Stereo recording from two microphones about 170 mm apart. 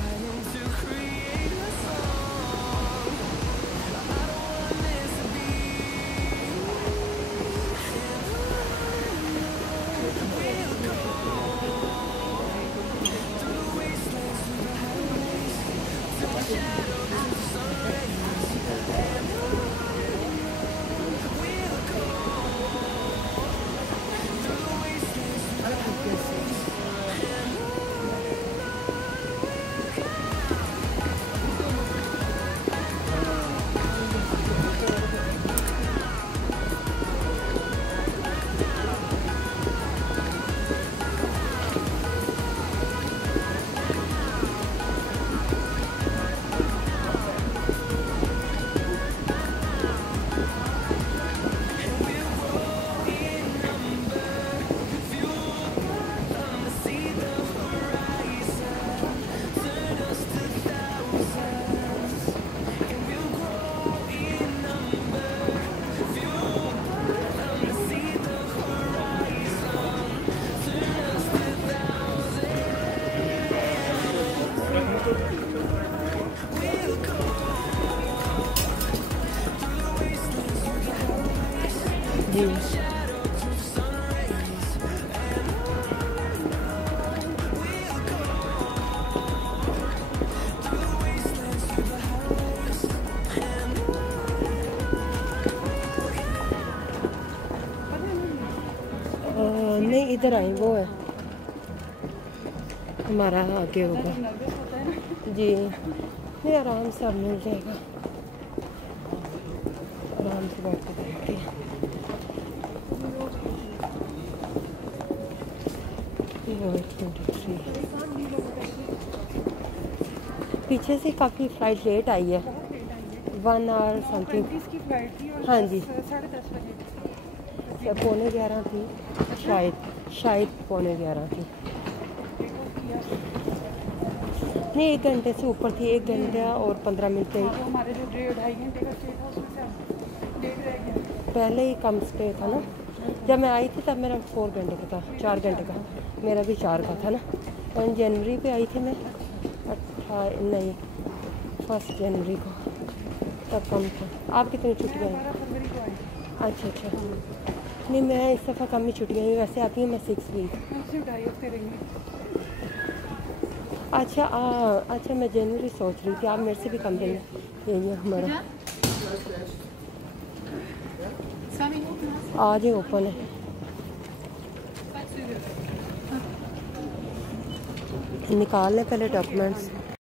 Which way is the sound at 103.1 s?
55° left (ahead or behind).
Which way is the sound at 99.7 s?
40° left (ahead or behind).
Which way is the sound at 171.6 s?
60° right (ahead or behind).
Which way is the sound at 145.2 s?
40° left (ahead or behind).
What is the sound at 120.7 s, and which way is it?
A woman's voice, 35° left (ahead or behind).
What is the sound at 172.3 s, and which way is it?
A woman's voice, 20° left (ahead or behind).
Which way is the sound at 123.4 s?
45° left (ahead or behind).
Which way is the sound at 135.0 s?
40° left (ahead or behind).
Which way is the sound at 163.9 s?
40° left (ahead or behind).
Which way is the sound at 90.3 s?
Centre (ahead or behind).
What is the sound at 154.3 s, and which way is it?
Speech, 40° left (ahead or behind).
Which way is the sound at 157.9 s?
35° left (ahead or behind).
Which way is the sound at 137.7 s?
60° left (ahead or behind).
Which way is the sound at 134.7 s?
40° left (ahead or behind).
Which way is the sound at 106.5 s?
40° left (ahead or behind).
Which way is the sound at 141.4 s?
40° left (ahead or behind).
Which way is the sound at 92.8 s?
Centre (ahead or behind).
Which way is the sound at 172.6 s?
35° left (ahead or behind).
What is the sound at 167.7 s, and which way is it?
A woman's voice, 30° left (ahead or behind).